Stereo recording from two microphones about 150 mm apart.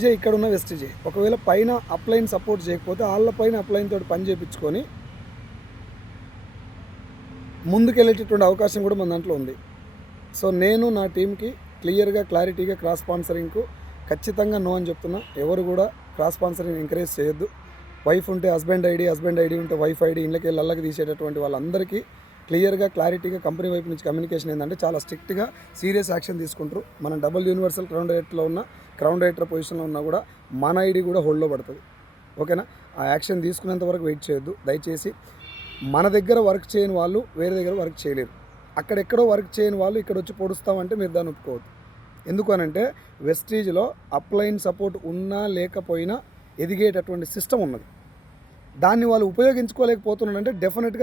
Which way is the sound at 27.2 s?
40° left (ahead or behind).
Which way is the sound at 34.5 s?
35° left (ahead or behind).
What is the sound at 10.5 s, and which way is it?
Speech, 25° left (ahead or behind).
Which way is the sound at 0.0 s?
20° left (ahead or behind).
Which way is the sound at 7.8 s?
25° left (ahead or behind).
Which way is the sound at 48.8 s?
30° left (ahead or behind).